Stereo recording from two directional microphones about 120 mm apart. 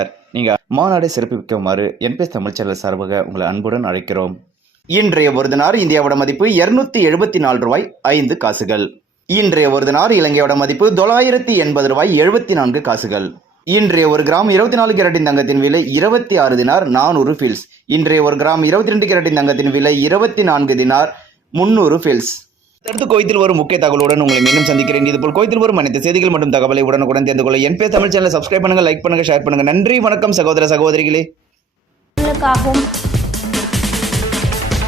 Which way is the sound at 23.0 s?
45° right (ahead or behind).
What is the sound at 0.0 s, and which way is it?
Speech, 35° right (ahead or behind).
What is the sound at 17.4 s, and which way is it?
Speech, 25° right (ahead or behind).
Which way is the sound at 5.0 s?
15° right (ahead or behind).